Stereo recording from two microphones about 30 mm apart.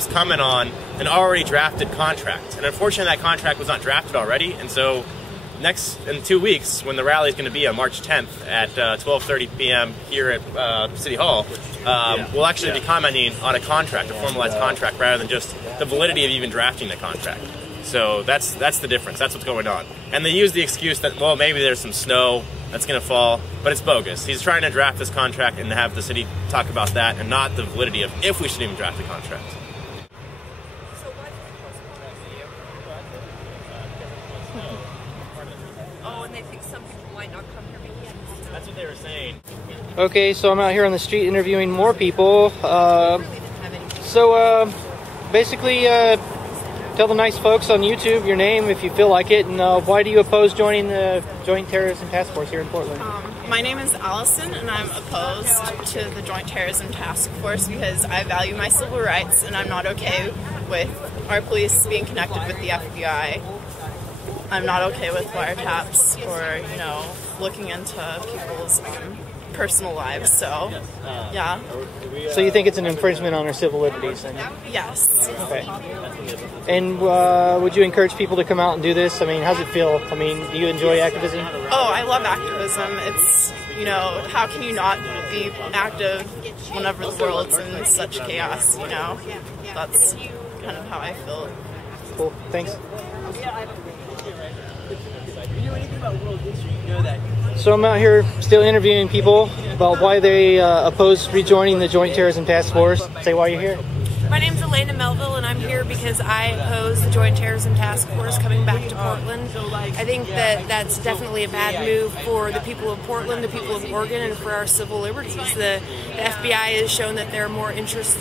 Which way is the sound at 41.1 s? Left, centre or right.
Centre.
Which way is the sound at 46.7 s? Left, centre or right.
Centre.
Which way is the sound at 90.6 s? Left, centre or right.
Centre.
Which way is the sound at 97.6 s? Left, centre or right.
Centre.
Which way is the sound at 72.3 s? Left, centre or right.
Centre.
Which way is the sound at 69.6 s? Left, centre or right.
Centre.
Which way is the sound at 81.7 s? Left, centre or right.
Centre.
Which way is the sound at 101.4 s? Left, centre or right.
Centre.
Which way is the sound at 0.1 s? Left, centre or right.
Centre.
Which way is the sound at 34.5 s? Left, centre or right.
Centre.